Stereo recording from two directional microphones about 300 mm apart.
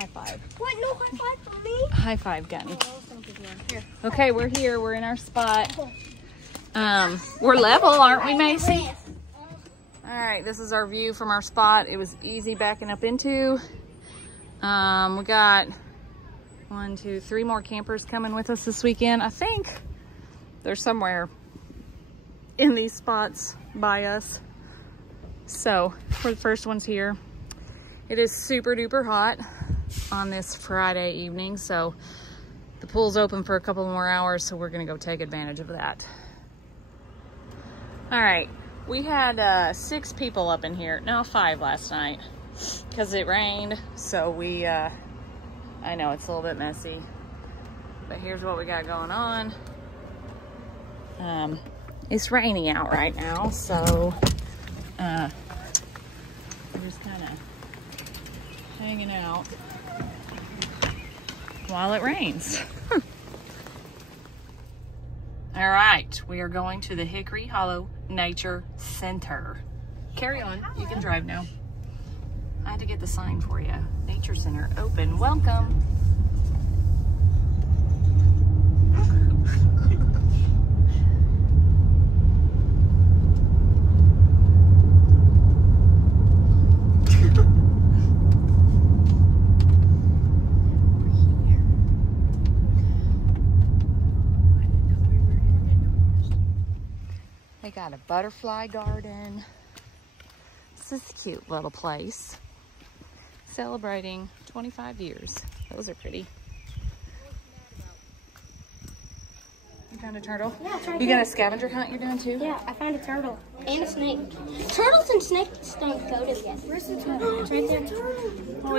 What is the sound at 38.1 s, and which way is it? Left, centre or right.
Speech, centre.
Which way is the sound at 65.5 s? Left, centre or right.
Centre.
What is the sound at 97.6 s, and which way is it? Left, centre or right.
Speech, centre.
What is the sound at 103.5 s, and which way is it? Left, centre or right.
Speech, centre.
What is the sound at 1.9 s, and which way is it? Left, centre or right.
Speech, centre.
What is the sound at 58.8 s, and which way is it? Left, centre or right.
Speech, centre.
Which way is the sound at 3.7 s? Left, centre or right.
Centre.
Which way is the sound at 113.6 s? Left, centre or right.
Centre.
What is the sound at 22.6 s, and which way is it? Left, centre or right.
Speech, centre.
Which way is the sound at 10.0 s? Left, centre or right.
Centre.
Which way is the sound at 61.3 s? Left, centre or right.
Centre.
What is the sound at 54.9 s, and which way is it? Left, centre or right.
Speech, centre.